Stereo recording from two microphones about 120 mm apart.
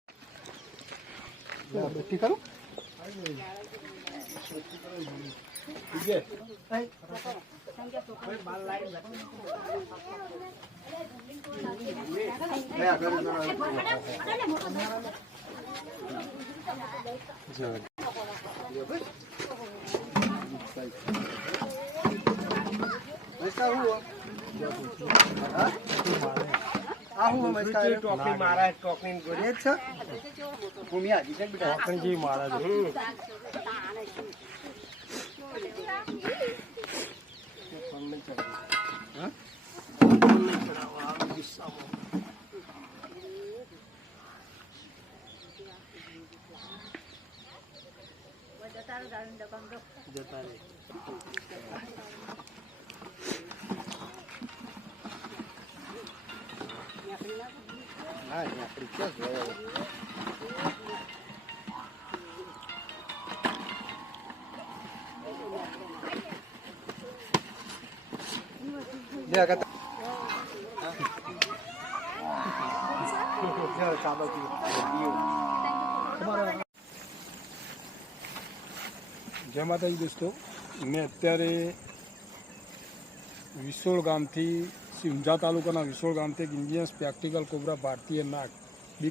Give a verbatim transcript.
बेटी करो ठीक है ऐसा हुआ आहू हम इसका टोकरी मारा है टोकरी गोरे अच्छा घूमिया जी बेटा टोकरी जी मारा है फोन में चढ़ा हां फोन में चढ़ा हुआ गुस्सा वो जता रे डाल दे बंद जता रे Ah, ya, precioso. Ya, kata. Ya, sabar dulu. Kemana? જય માતાજી દોસ્તો, મેં અત્યારે વિસોળ ગામથી ઊંઝા તાલુકાના વિસોળ ગામથી એક ઇન્ડિયન્સ પ્રેક્ટિકલ કોબરા ભારતીય નાગ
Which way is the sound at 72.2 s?
5° right (ahead or behind).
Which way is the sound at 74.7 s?
5° right (ahead or behind).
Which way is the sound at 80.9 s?
20° left (ahead or behind).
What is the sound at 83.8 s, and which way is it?
Speech, 15° left (ahead or behind).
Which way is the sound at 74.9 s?
5° left (ahead or behind).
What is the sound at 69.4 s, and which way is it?
Speech, centre (ahead or behind).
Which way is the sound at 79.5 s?
20° left (ahead or behind).